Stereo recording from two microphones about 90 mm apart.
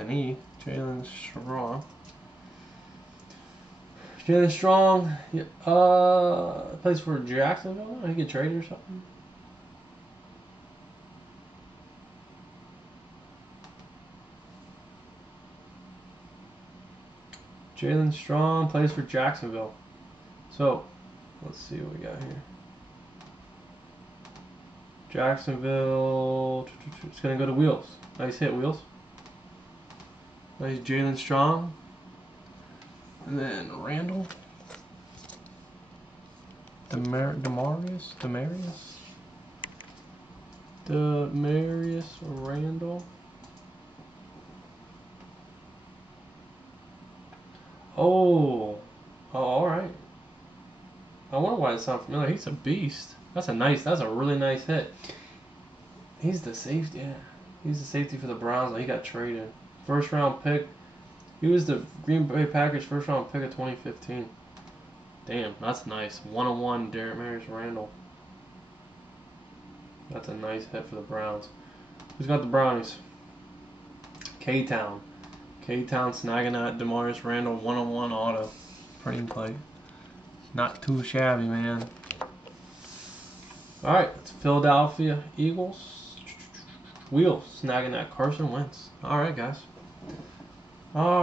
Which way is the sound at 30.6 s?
5° right (ahead or behind).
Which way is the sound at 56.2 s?
15° right (ahead or behind).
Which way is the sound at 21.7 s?
15° right (ahead or behind).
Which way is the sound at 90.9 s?
5° right (ahead or behind).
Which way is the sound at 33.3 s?
10° left (ahead or behind).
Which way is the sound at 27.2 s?
10° right (ahead or behind).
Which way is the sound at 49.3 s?
10° right (ahead or behind).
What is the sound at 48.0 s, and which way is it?
Speech, 5° right (ahead or behind).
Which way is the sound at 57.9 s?
15° right (ahead or behind).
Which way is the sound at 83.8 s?
10° right (ahead or behind).